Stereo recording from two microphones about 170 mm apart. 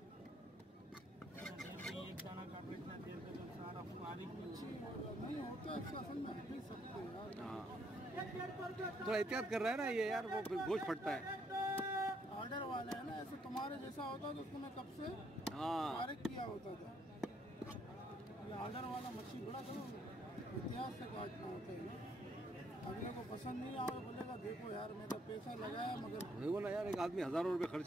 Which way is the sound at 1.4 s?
5° left (ahead or behind).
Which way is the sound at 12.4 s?
30° left (ahead or behind).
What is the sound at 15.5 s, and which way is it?
Speech, centre (ahead or behind).